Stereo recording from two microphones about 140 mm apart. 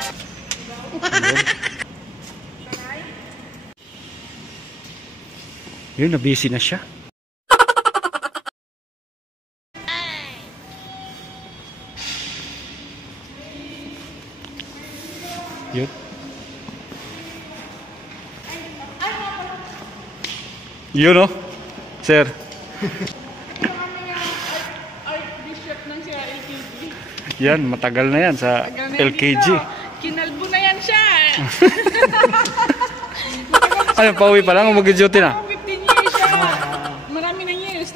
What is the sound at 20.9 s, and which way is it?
Speech, 5° left (ahead or behind).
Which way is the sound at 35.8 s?
Centre (ahead or behind).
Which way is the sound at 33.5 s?
Centre (ahead or behind).